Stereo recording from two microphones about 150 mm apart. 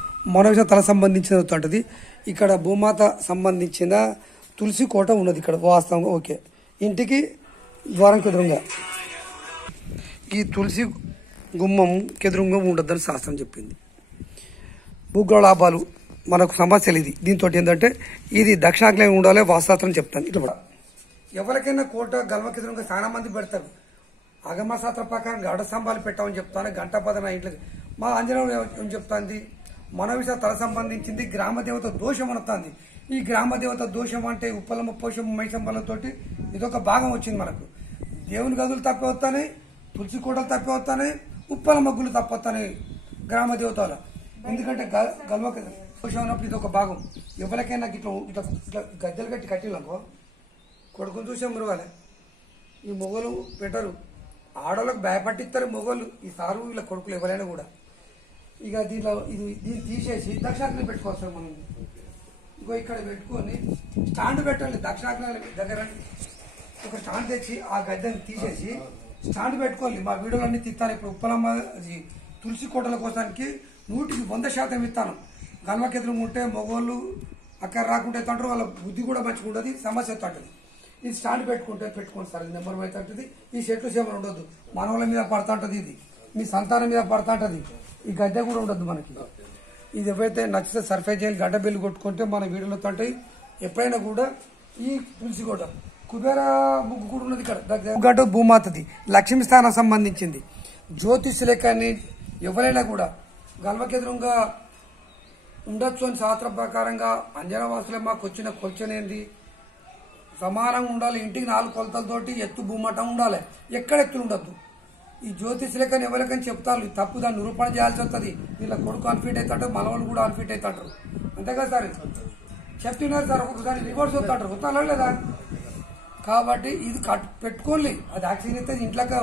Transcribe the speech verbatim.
మన విషయం తల సంబంధించినది ఉంటుంది. ఇక్కడ భూమాత సంబంధించిన తులసి కోట ఉన్నది ఇక్కడ వాస్తవంగా. ఓకే, ఇంటికి ద్వారంకి ఎదురుగా ఈ తులసి గుమ్మం ఎదురుగా ఉండద్దని శాస్త్రం చెప్పింది. భూగ్రహ లాభాలు మనకు సమస్యలు ఇది. దీంతో ఏంటంటే ఇది దక్షిణాగ్నేయం ఉండాలి వాస్తుశాస్త్రం చెప్తాను. ఇట్లా కూడా ఎవరికైనా కోట గల్మకి ఎదురుగా చాలా మంది పెడతారు. అగమశాస్త్ర ప్రకారం గడ స్తంభాలు పెట్టామని చెప్తాను. గంట పదన ఇంట్లో మా ఆంజనేయుడు ఏం చెప్తాంది, మనోవిష తల సంబంధించింది గ్రామదేవత దోషం అనుతుంది. ఈ గ్రామదేవత దోషం అంటే ఉప్పలమ్మ పోషం మైసంబలతోటి ఇదొక భాగం వచ్చింది మనకు. దేవుని గదులు తప్పి వస్తాయి, తులసి కోటలు తప్పి వస్తాయి, ఉప్పలమ్మ గుళ్ళు తప్పి వస్తాయి గ్రామదేవతల. ఎందుకంటే గల్వ దోషం అన్నప్పుడు ఇది ఒక భాగం. ఎవరికైనా ఇట్లా ఇట్లా ఇట్లా గద్దెలు కట్టి కట్టిలనుకో కొడుకుని చూసే మురవాలి. ఈ మొగలు పెట్టరు, ఆడవాళ్ళకు భయపట్టిస్తారు మొగలు. ఈ సారు ఇలా కొడుకులు ఎవరైనా కూడా ఇక దీంట్లో ఇది దీన్ని తీసేసి దక్షిణాగ్ని పెట్టుకోవచ్చు మనం. ఇంకో ఇక్కడ పెట్టుకొని స్టాండ్ పెట్టాలి. దక్షిణాగ్ని దగ్గర ఒక స్టాండ్ తెచ్చి ఆ గద్దెని తీసేసి స్టాండ్ పెట్టుకోవాలి. మా వీడియోలు అన్ని తిత్తాను. ఇప్పుడు ఉప్పలమ్మ తులసి కోటల కోసానికి నూటికి వంద శాతం ఇస్తాను. గల్మకెదురు ఉంటే మొగోళ్ళు అక్కడ రాకుంటే తంటారు, వాళ్ళ బుద్ధి కూడా మంచిగా ఉంటుంది, సమస్య ఉంటుంది. ఇది స్టాండ్ పెట్టుకుంటే పెట్టుకోండి సార్, ఇది నెంబర్ అయితే ఉంటుంది. ఈ చెట్లు సేవలు ఉండొద్దు, మనవాళ్ళ మీద పడతా ఉంటుంది, ఇది మీ సంతానం మీద పడతా ఉంటుంది. ఈ గడ్డ కూడా ఉండొద్దు మనకి. ఇది ఎవరైతే నచ్చితే సర్ఫే చేయాలి, గడ్డ బిల్లు కొట్టుకుంటే మన వీడియోలో ఉంటాయి. ఎప్పుడైనా కూడా ఈ తులసి కోట కుబేర ముగ్గు కూడా ఉన్నది ఇక్కడ. గడ్డ భూమాతది, లక్ష్మీ స్థానం సంబంధించింది. జ్యోతిష్యులే కానీ ఎవరైనా కూడా గల్మకెదురుగా ఉండొచ్చు అని శాస్త్ర ప్రకారంగా అంజనవాసులే మాకు వచ్చిన క్వశ్చన్ ఏంటి, సమానంగా ఉండాలి. ఇంటికి నాలుగు కొలతలతోటి ఎత్తు భూమటం ఉండాలి, ఎక్కడ ఎత్తులు ఉండద్దు. ఈ జ్యోతిష్యులకని ఎవరికని చెప్తారు, తప్పు దాన్ని నిరూపణ చేయాల్సి వస్తుంది. వీళ్ళ కొడుకు అన్ఫిట్ అవుతాడు, మన వాళ్ళు కూడా అన్ఫిట్ అవుతాడు. అంతేగా సార్ చెప్తున్నారు సార్, ఒక్కొక్కసారి రివర్స్ అవుతాడు, వస్తాలో లేదా. కాబట్టి ఇది కట్ పెట్టుకోండి, అది యాక్సిడెంట్ అయితే ఇంట్లో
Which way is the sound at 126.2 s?
10° right (ahead or behind).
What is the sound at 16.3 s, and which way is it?
A man's voice, 15° right (ahead or behind).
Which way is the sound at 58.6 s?
15° left (ahead or behind).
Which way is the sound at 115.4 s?
15° right (ahead or behind).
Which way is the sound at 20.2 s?
30° left (ahead or behind).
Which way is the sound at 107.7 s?
10° right (ahead or behind).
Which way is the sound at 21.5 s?
15° left (ahead or behind).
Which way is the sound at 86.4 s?
30° left (ahead or behind).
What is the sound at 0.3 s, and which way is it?
A man's voice, centre (ahead or behind).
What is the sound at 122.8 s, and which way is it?
A man's voice, 10° right (ahead or behind).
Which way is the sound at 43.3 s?
10° left (ahead or behind).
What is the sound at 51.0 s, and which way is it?
A man's voice, 15° left (ahead or behind).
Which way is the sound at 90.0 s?
10° left (ahead or behind).